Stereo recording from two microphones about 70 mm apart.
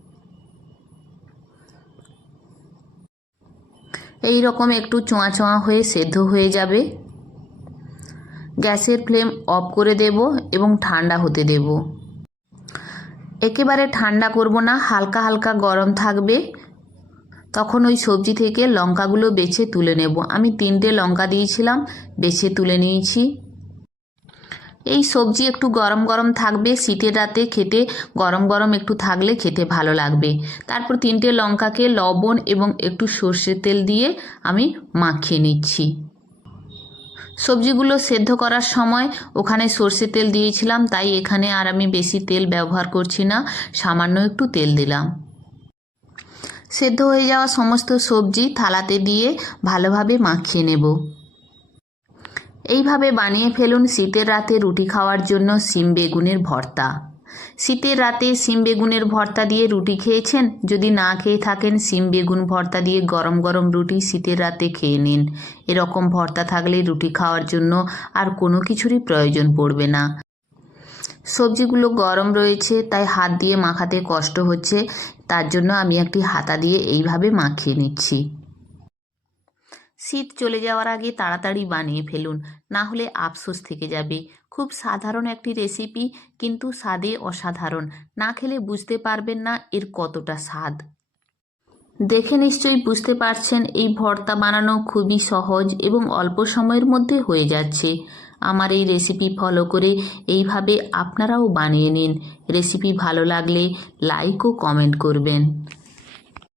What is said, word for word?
এই রকম একটু চোঁয়া চোঁয়া হয়ে সেদ্ধ হয়ে যাবে। গ্যাসের ফ্লেম অফ করে দেব এবং ঠান্ডা হতে দেব। একেবারে ঠান্ডা করব না, হালকা হালকা গরম থাকবে। তখন ওই সবজি থেকে লঙ্কাগুলো বেছে তুলে নেব। আমি তিনটে লঙ্কা দিয়েছিলাম, বেছে তুলে নিয়েছি। এই সবজি একটু গরম গরম থাকবে, শীতের রাতে খেতে গরম গরম একটু থাকলে খেতে ভালো লাগবে। তারপর তিনটে লঙ্কাকে লবণ এবং একটু সর্ষের তেল দিয়ে আমি মাখিয়ে নিচ্ছি। সবজিগুলো সেদ্ধ করার সময় ওখানে সর্ষের তেল দিয়েছিলাম, তাই এখানে আর আমি বেশি তেল ব্যবহার করছি না, সামান্য একটু তেল দিলাম। সেদ্ধ হয়ে যাওয়া সমস্ত সবজি থালাতে দিয়ে ভালোভাবে মাখিয়ে নেব। এইভাবে বানিয়ে ফেলুন শীতের রাতে রুটি খাওয়ার জন্য শিম বেগুনের ভর্তা। শীতের রাতে শিম বেগুনের ভর্তা দিয়ে রুটি খেয়েছেন? যদি না খেয়ে থাকেন, শিম বেগুন ভর্তা দিয়ে গরম গরম রুটি শীতের রাতে খেয়ে নিন। এরকম ভর্তা থাকলে রুটি খাওয়ার জন্য আর কোনো কিছুরই প্রয়োজন পড়বে না। সবজিগুলো গরম রয়েছে, তাই হাত দিয়ে মাখাতে কষ্ট হচ্ছে, তার জন্য আমি একটি হাতা দিয়ে এইভাবে মাখিয়ে নিচ্ছি। শীত চলে যাওয়ার আগে তাড়াতাড়ি বানিয়ে ফেলুন, না হলে আফসোস থেকে যাবে। খুব সাধারণ একটি রেসিপি, কিন্তু স্বাদে অসাধারণ। না খেলে বুঝতে পারবেন না এর কতটা স্বাদ। দেখে নিশ্চয়ই বুঝতে পারছেন এই ভর্তা বানানো খুবই সহজ এবং অল্প সময়ের মধ্যে হয়ে যাচ্ছে। আমার এই রেসিপি ফলো করে এইভাবে আপনারাও বানিয়ে নিন। রেসিপি ভালো লাগলে লাইক ও কমেন্ট করবেন।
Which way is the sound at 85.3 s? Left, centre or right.
Left.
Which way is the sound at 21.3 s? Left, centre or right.
Left.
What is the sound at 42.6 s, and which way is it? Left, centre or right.
A woman's voice, left.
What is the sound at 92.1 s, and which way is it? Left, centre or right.
A woman's voice, left.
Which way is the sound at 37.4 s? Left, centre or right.
Left.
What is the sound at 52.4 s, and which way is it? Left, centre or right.
A woman's voice, left.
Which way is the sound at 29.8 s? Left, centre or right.
Left.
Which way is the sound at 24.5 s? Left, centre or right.
Left.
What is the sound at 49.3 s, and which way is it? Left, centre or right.
A woman's voice, left.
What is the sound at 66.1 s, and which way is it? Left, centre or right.
A woman's voice, left.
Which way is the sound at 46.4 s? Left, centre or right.
Left.